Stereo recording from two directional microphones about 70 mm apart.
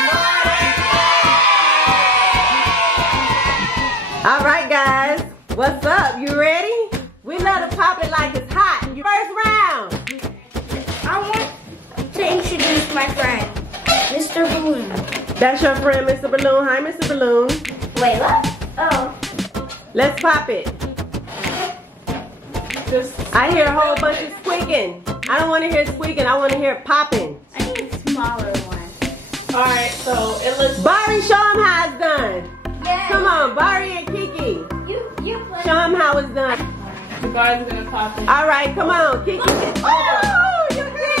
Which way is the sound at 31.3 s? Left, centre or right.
Centre.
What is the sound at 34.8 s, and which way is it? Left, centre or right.
Music, right.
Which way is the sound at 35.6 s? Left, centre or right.
Right.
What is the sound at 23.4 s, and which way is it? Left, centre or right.
Speech, right.